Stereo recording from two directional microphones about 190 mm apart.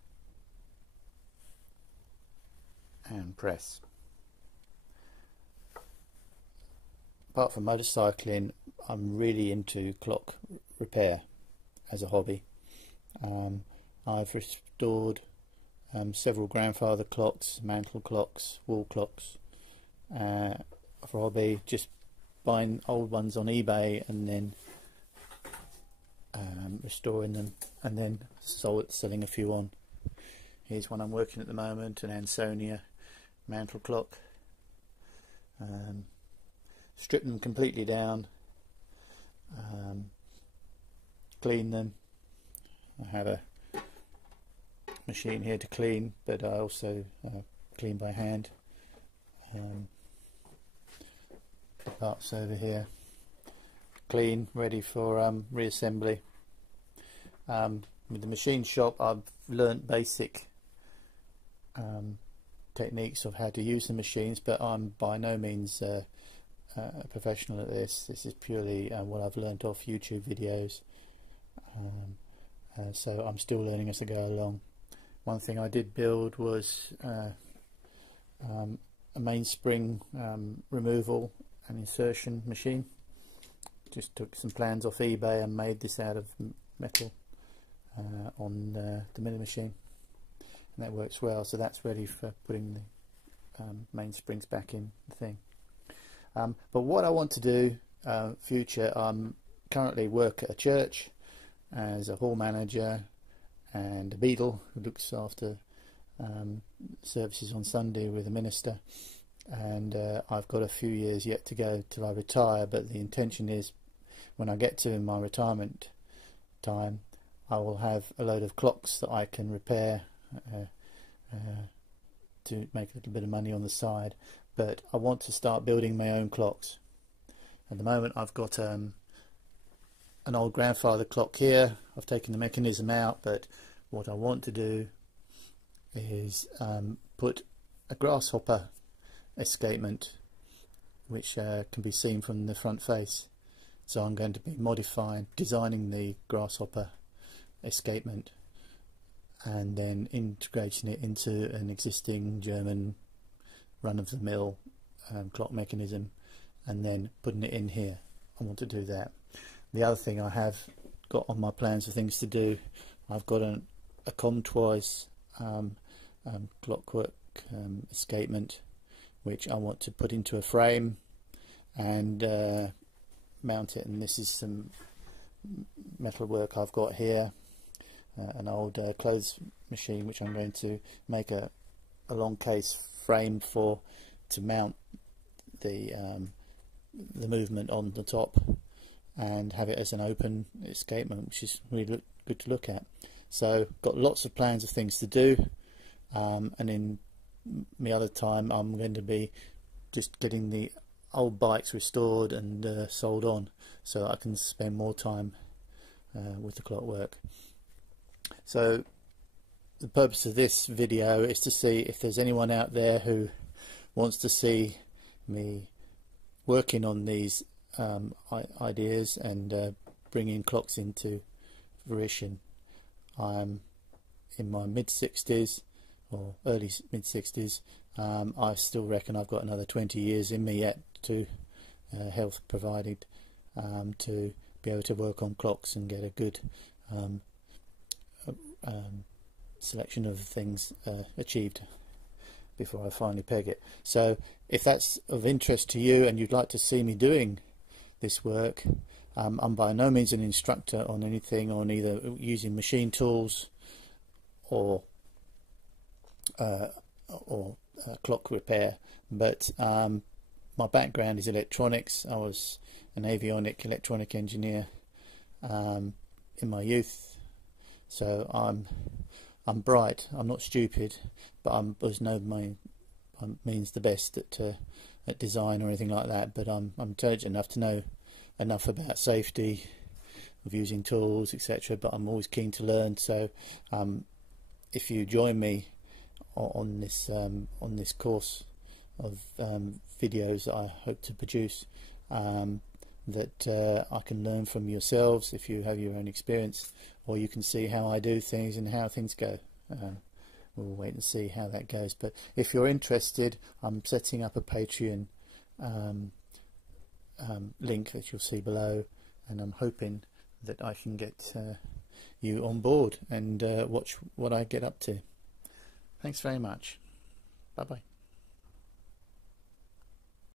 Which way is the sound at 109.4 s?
20° right (ahead or behind).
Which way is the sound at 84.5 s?
15° right (ahead or behind).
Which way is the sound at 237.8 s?
25° right (ahead or behind).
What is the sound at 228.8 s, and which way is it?
Speech, 25° right (ahead or behind).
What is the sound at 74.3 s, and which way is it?
Speech, 25° right (ahead or behind).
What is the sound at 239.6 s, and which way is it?
Speech, 30° right (ahead or behind).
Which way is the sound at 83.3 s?
15° right (ahead or behind).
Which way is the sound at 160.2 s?
20° right (ahead or behind).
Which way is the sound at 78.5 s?
30° right (ahead or behind).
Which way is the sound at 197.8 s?
30° right (ahead or behind).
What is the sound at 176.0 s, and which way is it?
Speech, 20° right (ahead or behind).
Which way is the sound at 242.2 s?
20° right (ahead or behind).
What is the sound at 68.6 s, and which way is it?
Speech, 25° right (ahead or behind).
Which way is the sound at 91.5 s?
15° right (ahead or behind).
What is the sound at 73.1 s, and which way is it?
Speech, 40° right (ahead or behind).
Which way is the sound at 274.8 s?
25° right (ahead or behind).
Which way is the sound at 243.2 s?
20° right (ahead or behind).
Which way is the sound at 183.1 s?
25° right (ahead or behind).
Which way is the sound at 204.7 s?
30° right (ahead or behind).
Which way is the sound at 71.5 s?
30° right (ahead or behind).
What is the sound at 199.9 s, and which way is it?
A man's voice, 20° right (ahead or behind).